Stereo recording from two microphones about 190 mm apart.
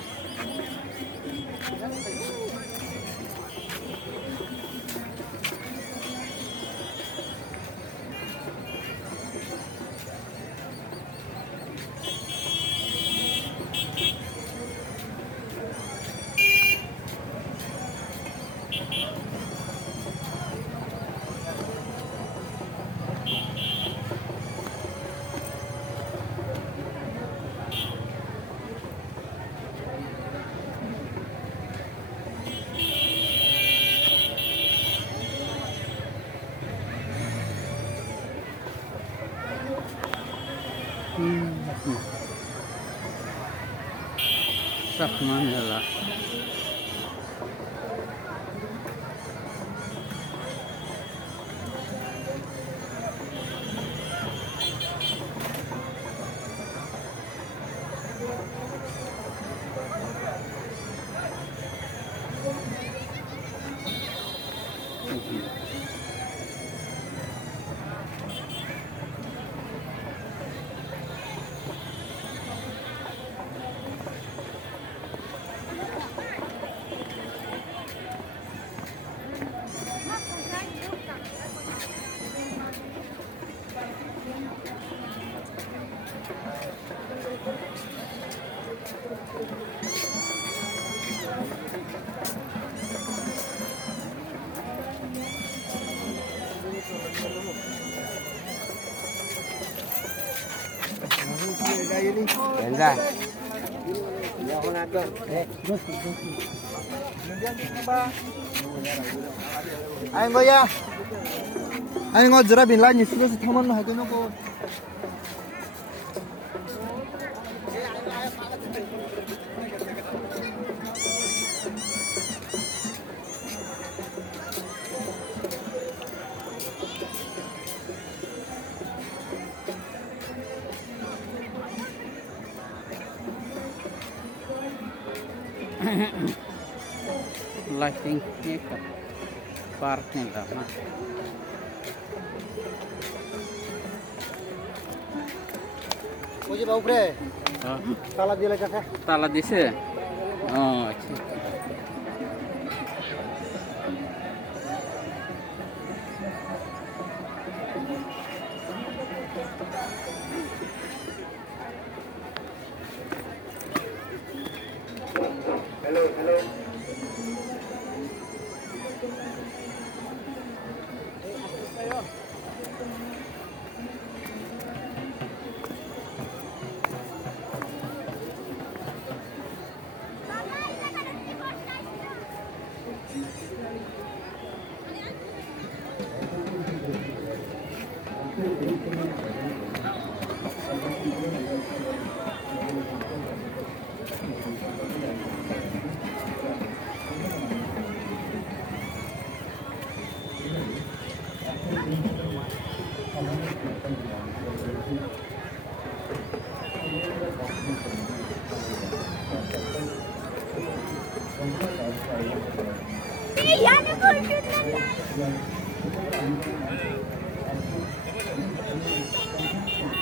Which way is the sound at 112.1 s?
55° left (ahead or behind).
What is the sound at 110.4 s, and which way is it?
Speech, 30° left (ahead or behind).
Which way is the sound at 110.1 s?
15° left (ahead or behind).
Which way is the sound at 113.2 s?
35° left (ahead or behind).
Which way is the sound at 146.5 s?
25° left (ahead or behind).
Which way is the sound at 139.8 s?
15° left (ahead or behind).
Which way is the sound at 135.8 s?
15° left (ahead or behind).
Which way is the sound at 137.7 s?
15° left (ahead or behind).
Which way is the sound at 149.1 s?
15° left (ahead or behind).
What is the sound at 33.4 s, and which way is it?
Vehicle, 60° right (ahead or behind).